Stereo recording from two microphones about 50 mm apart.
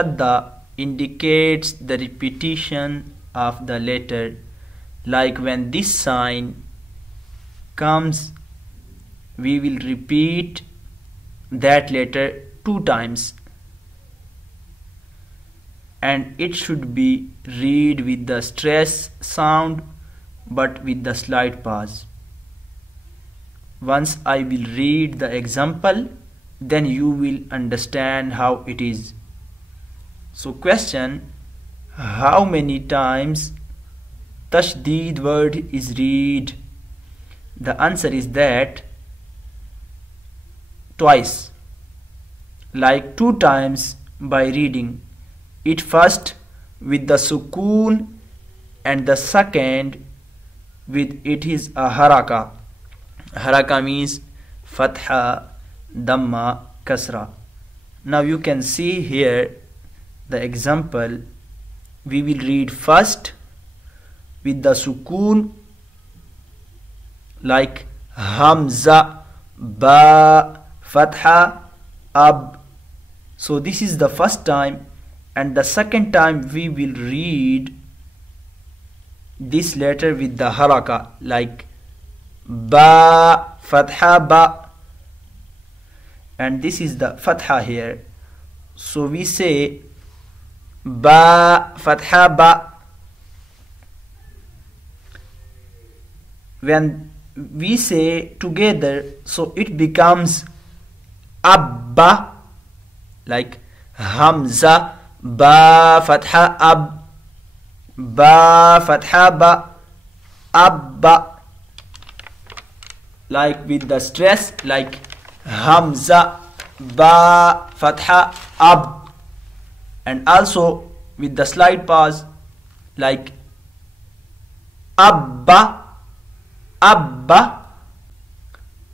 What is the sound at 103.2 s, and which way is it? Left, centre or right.
Speech, centre.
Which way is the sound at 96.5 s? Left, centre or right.
Right.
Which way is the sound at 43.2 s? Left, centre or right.
Right.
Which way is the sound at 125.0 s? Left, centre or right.
Centre.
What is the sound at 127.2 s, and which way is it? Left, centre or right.
Speech, centre.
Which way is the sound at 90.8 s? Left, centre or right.
Centre.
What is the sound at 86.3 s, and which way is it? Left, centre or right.
Speech, right.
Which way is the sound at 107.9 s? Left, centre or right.
Centre.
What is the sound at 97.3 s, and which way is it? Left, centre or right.
Speech, right.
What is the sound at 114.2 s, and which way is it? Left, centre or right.
Speech, right.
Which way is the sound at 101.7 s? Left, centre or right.
Centre.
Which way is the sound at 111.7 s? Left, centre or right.
Centre.